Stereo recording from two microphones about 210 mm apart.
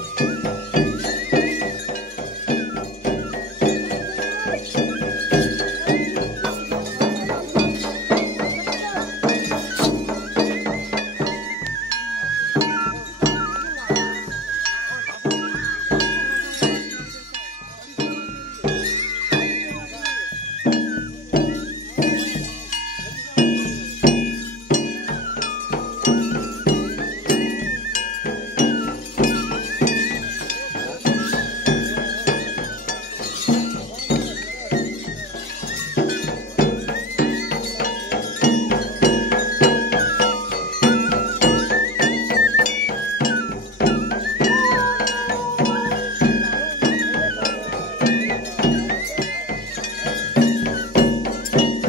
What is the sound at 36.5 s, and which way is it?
Music, 40° left (ahead or behind).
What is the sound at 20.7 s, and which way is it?
Music, 45° left (ahead or behind).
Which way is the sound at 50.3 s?
45° left (ahead or behind).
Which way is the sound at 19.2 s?
30° right (ahead or behind).